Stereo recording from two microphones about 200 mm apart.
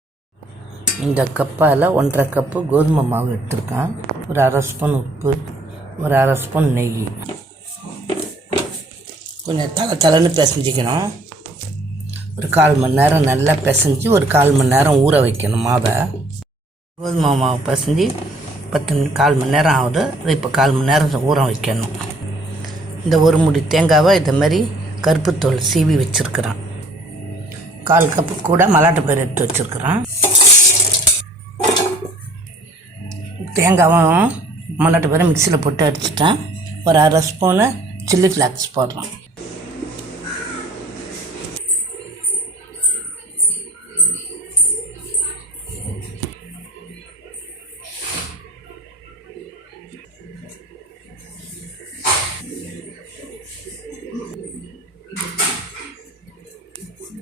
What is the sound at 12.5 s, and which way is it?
Speech, 10° right (ahead or behind).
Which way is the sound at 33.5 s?
15° right (ahead or behind).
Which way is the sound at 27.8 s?
10° right (ahead or behind).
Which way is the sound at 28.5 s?
10° right (ahead or behind).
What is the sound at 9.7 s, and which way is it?
Speech, 20° right (ahead or behind).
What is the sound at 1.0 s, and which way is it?
Speech, 5° right (ahead or behind).